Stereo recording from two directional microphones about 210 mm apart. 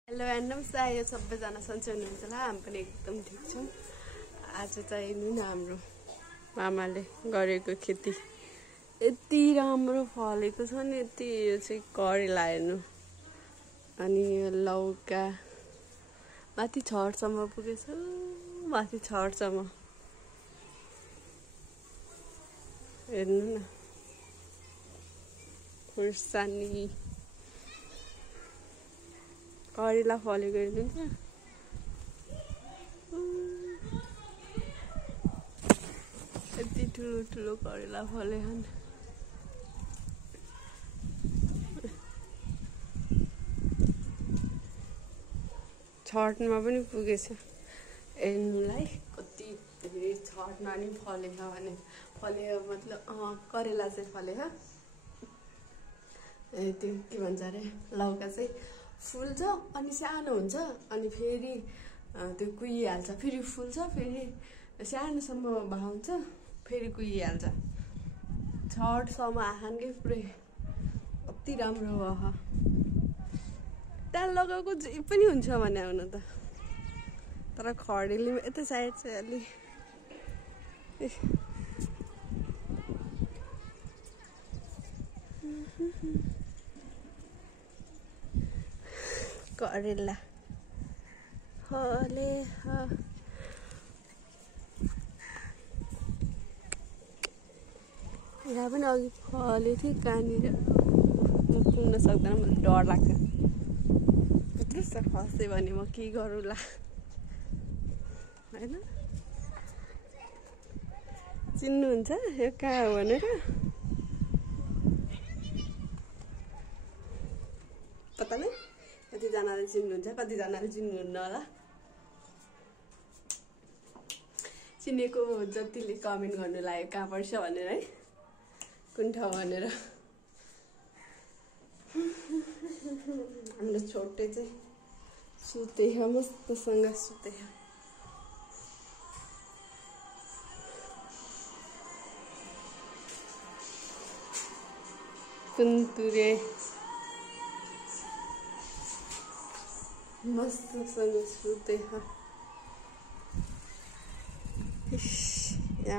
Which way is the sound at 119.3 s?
15° left (ahead or behind).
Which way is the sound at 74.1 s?
5° left (ahead or behind).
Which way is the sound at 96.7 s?
10° right (ahead or behind).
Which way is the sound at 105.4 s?
5° left (ahead or behind).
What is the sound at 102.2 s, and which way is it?
Speech, 5° right (ahead or behind).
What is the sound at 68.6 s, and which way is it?
Speech, 5° left (ahead or behind).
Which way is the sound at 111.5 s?
15° left (ahead or behind).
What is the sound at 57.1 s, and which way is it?
A woman's voice, 10° left (ahead or behind).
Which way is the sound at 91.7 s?
15° left (ahead or behind).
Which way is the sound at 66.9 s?
Centre (ahead or behind).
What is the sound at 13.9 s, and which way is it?
Speech, 5° right (ahead or behind).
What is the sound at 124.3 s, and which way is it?
Speech, 5° left (ahead or behind).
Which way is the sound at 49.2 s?
5° left (ahead or behind).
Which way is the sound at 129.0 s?
20° left (ahead or behind).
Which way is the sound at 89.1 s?
5° left (ahead or behind).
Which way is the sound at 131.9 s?
10° left (ahead or behind).